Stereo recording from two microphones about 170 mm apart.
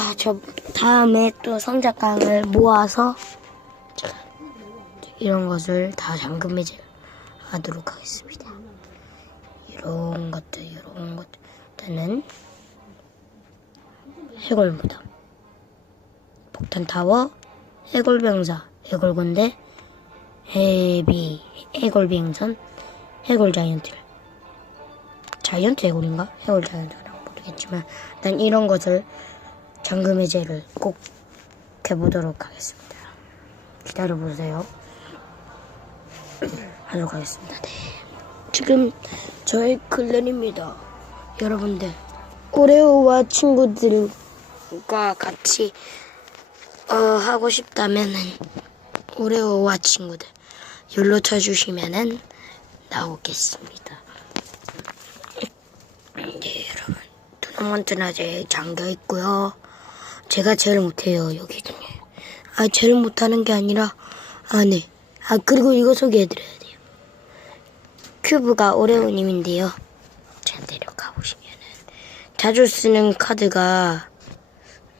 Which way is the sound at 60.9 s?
5° right (ahead or behind).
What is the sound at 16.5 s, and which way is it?
Speech, 25° left (ahead or behind).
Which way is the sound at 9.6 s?
15° left (ahead or behind).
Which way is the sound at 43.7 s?
40° left (ahead or behind).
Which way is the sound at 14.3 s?
25° left (ahead or behind).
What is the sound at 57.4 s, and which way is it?
Speech, 20° right (ahead or behind).